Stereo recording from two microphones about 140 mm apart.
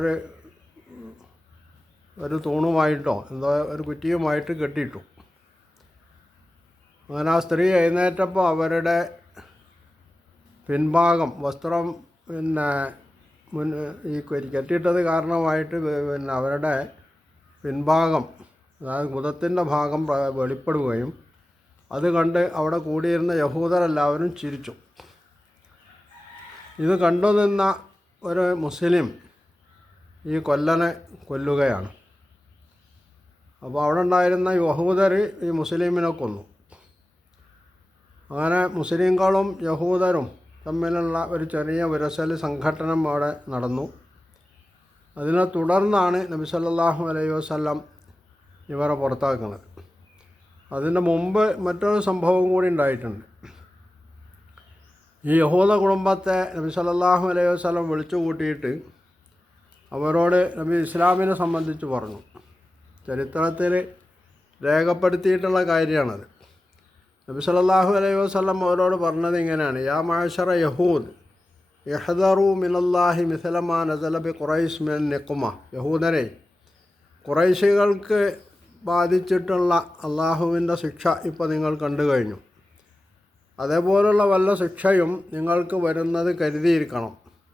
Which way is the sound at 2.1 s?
Centre (ahead or behind).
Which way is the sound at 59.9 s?
10° right (ahead or behind).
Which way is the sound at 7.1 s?
5° right (ahead or behind).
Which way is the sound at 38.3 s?
10° right (ahead or behind).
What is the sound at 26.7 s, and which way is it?
Speech, 5° right (ahead or behind).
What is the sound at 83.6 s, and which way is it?
A man's voice, centre (ahead or behind).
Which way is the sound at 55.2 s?
10° right (ahead or behind).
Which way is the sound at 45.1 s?
10° right (ahead or behind).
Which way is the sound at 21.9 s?
5° right (ahead or behind).